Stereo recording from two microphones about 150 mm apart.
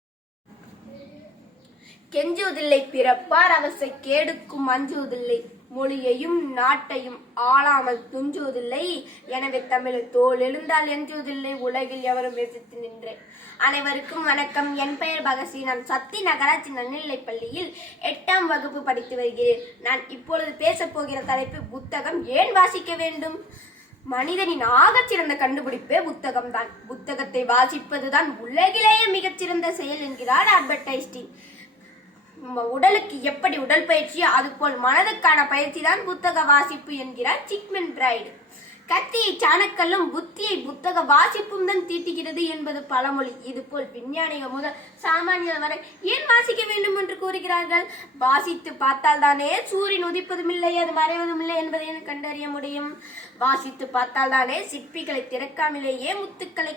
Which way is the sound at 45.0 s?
10° left (ahead or behind).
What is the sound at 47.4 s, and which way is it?
A woman's voice, 15° left (ahead or behind).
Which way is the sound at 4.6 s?
10° left (ahead or behind).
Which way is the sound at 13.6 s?
10° left (ahead or behind).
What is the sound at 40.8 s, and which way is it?
A woman's voice, 10° left (ahead or behind).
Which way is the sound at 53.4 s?
10° left (ahead or behind).